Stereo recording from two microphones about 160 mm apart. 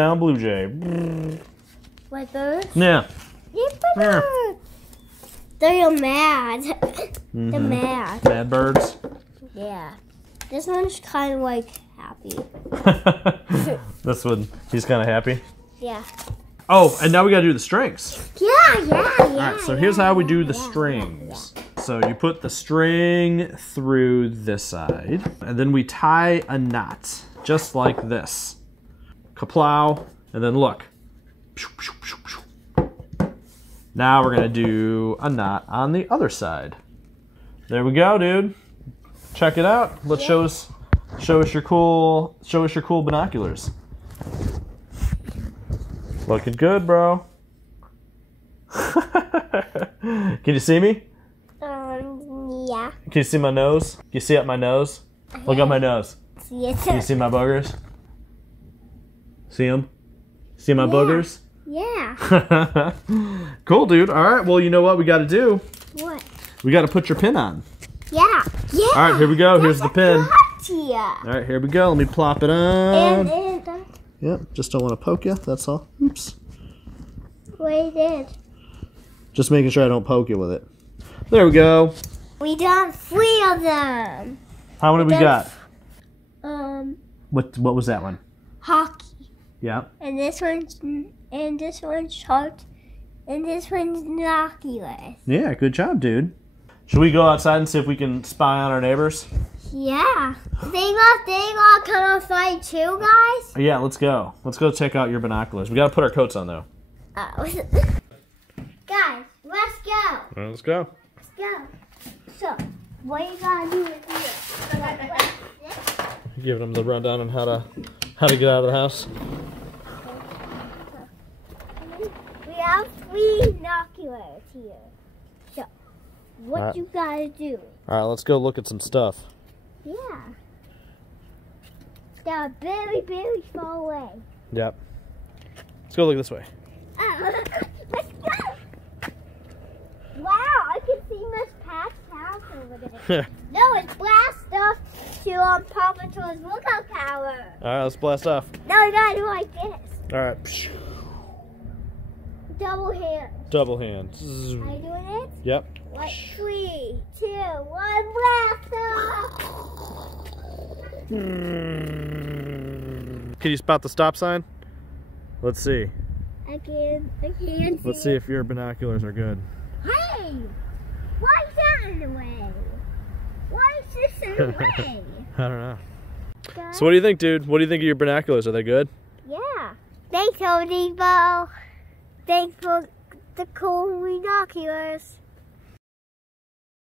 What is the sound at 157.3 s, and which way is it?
A woman's voice, centre (ahead or behind).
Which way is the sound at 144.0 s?
35° right (ahead or behind).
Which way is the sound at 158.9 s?
20° left (ahead or behind).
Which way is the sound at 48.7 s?
Centre (ahead or behind).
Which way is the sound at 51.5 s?
Centre (ahead or behind).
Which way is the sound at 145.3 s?
15° right (ahead or behind).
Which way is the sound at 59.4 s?
Centre (ahead or behind).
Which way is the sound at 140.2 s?
10° right (ahead or behind).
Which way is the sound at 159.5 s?
20° left (ahead or behind).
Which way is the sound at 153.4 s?
35° left (ahead or behind).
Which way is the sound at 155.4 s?
35° left (ahead or behind).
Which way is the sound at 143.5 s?
40° right (ahead or behind).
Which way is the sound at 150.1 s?
20° left (ahead or behind).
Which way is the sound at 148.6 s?
15° right (ahead or behind).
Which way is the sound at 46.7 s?
Centre (ahead or behind).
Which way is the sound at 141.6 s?
10° left (ahead or behind).